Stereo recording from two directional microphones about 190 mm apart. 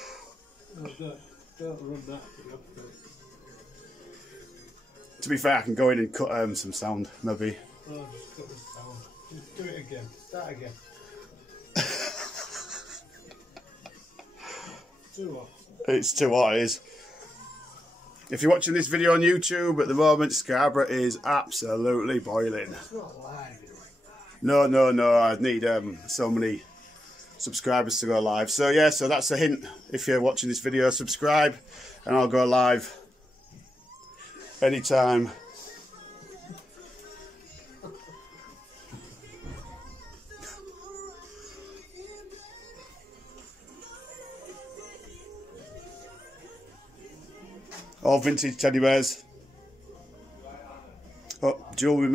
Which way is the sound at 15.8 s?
Centre (ahead or behind).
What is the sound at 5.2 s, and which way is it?
Speech, centre (ahead or behind).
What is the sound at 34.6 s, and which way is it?
Speech, centre (ahead or behind).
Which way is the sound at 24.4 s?
Centre (ahead or behind).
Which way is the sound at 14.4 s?
Centre (ahead or behind).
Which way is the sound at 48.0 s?
Centre (ahead or behind).